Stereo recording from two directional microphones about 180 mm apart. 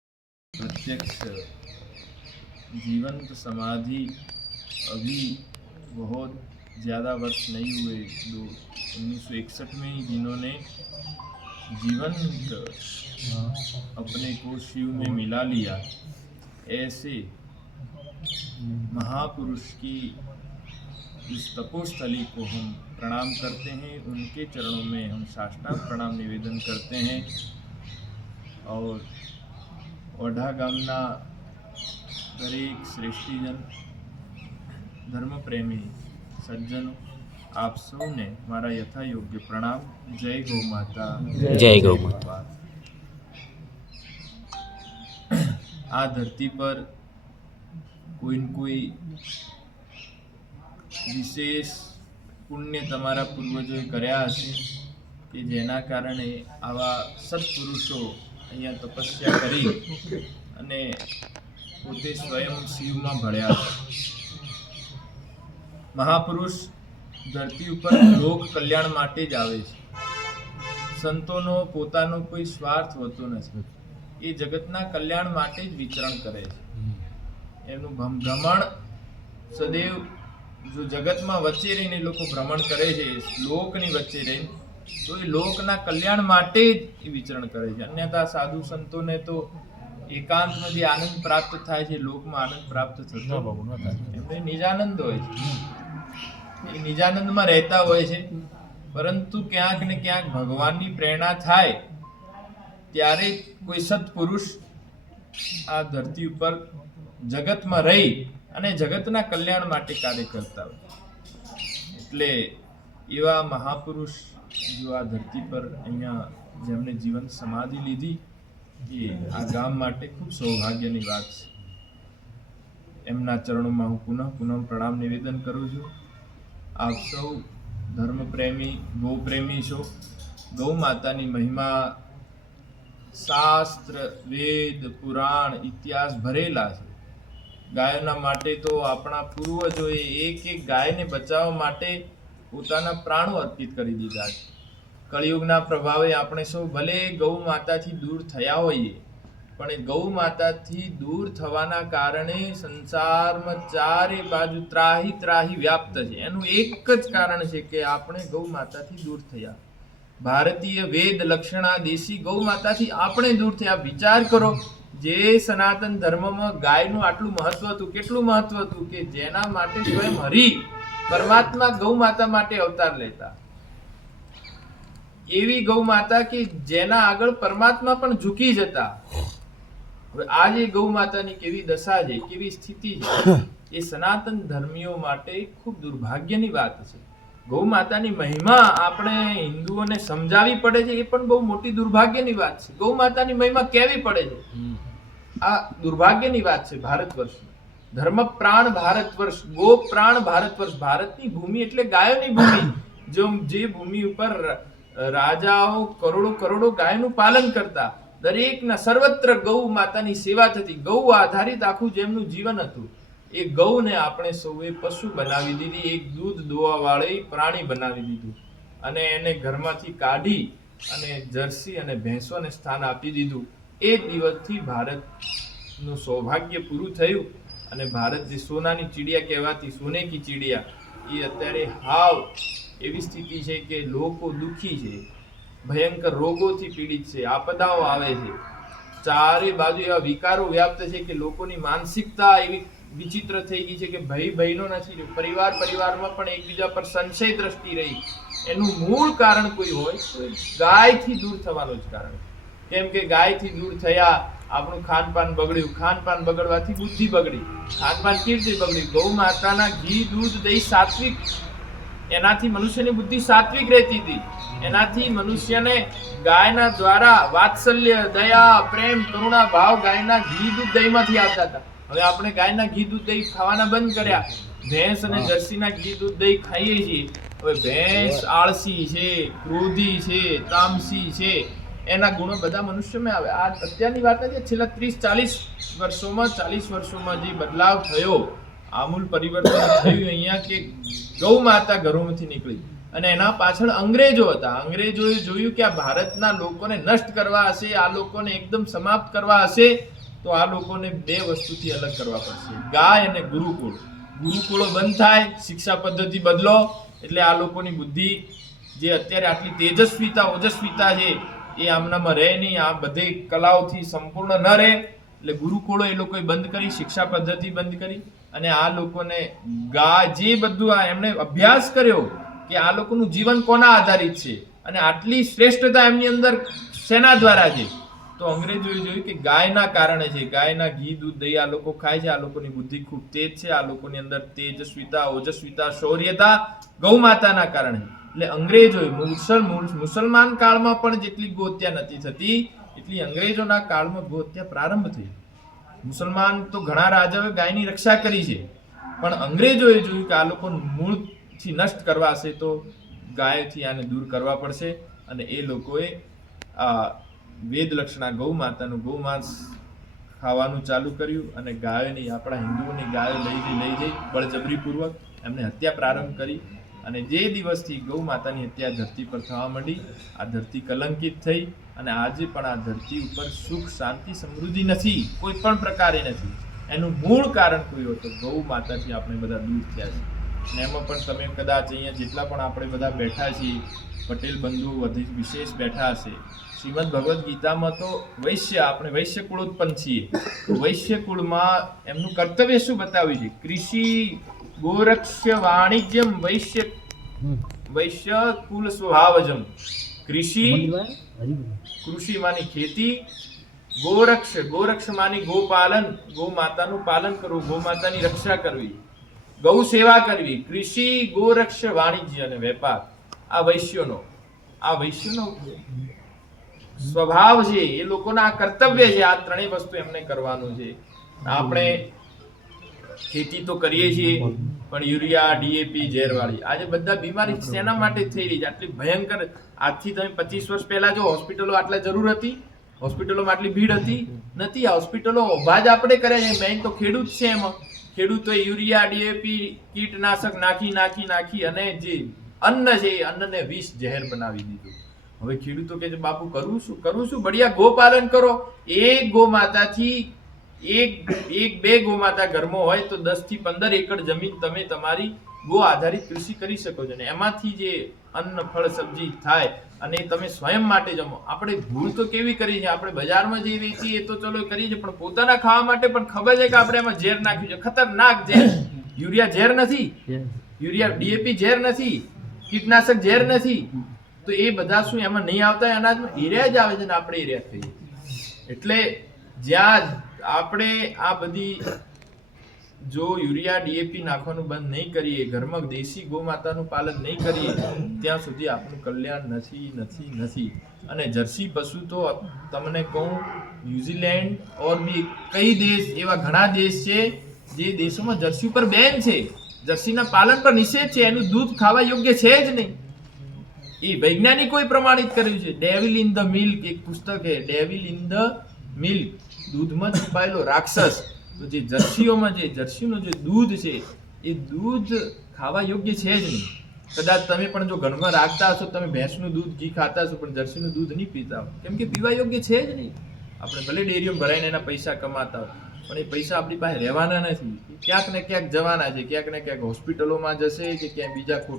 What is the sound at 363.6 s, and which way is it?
A man's voice, 15° left (ahead or behind).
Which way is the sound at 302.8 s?
15° left (ahead or behind).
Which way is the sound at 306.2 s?
15° left (ahead or behind).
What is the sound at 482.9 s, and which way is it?
A man's voice, 10° left (ahead or behind).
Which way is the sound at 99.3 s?
20° left (ahead or behind).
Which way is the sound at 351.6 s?
15° left (ahead or behind).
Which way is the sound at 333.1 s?
15° left (ahead or behind).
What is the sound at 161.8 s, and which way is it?
A man's voice, 15° left (ahead or behind).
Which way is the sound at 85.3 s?
20° left (ahead or behind).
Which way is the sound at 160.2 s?
15° left (ahead or behind).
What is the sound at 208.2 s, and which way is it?
Speech, 15° left (ahead or behind).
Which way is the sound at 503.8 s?
15° left (ahead or behind).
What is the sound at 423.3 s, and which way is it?
A man's voice, 10° left (ahead or behind).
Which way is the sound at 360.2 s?
15° left (ahead or behind).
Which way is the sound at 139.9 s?
15° left (ahead or behind).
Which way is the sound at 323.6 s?
15° left (ahead or behind).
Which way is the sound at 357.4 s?
15° left (ahead or behind).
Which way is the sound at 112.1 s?
15° left (ahead or behind).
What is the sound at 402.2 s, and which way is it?
A man's voice, 10° left (ahead or behind).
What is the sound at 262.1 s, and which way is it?
Speech, 10° left (ahead or behind).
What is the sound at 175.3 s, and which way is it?
A man's voice, 15° left (ahead or behind).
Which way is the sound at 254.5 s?
10° left (ahead or behind).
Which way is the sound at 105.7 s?
15° left (ahead or behind).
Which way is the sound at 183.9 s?
10° left (ahead or behind).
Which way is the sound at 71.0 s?
15° left (ahead or behind).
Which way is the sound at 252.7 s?
15° left (ahead or behind).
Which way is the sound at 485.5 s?
10° left (ahead or behind).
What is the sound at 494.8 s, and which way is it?
A man's voice, 15° left (ahead or behind).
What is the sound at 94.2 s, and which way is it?
A man's voice, 15° left (ahead or behind).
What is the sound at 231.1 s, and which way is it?
A man's voice, 15° left (ahead or behind).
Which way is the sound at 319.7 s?
15° left (ahead or behind).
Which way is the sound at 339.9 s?
10° left (ahead or behind).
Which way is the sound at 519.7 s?
10° left (ahead or behind).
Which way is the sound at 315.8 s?
15° left (ahead or behind).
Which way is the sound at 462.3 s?
10° left (ahead or behind).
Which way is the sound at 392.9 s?
10° left (ahead or behind).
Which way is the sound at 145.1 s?
15° left (ahead or behind).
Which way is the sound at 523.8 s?
15° left (ahead or behind).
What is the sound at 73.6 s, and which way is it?
A man's voice, 25° left (ahead or behind).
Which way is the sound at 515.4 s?
15° left (ahead or behind).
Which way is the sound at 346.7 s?
15° left (ahead or behind).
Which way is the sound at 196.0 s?
15° left (ahead or behind).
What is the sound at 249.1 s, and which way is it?
A man's voice, 15° left (ahead or behind).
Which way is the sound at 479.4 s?
10° left (ahead or behind).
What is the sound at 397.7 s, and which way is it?
A man's voice, 15° left (ahead or behind).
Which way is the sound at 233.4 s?
10° left (ahead or behind).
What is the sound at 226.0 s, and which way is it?
Speech, 15° left (ahead or behind).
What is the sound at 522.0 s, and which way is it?
Speech, 15° left (ahead or behind).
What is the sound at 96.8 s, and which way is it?
A man's voice, 20° left (ahead or behind).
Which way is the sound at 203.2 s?
10° left (ahead or behind).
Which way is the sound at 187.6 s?
15° left (ahead or behind).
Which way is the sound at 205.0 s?
10° left (ahead or behind).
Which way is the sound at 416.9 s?
10° left (ahead or behind).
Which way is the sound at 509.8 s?
15° left (ahead or behind).